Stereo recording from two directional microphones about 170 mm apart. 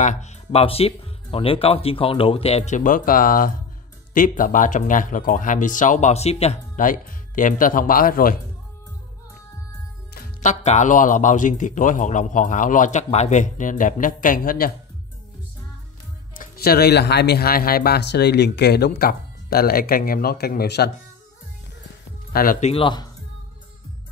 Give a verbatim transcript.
bao ship. Còn nếu có chuyển khoản đủ thì em sẽ bớt uh, tiếp là ba trăm ngàn, là còn hai mươi sáu bao ship nha. Đấy thì em đã thông báo hết rồi. Tất cả loa là bao riêng tuyệt đối, hoạt động hoàn hảo, loa chắc bãi về nên đẹp nét keng hết nha. Series là hai mươi hai hai mươi ba, series liền kề đóng cặp. Đây là keng em nói keng màu xanh. Đây là tuyến loa.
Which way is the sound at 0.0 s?
45° left (ahead or behind).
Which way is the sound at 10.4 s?
45° left (ahead or behind).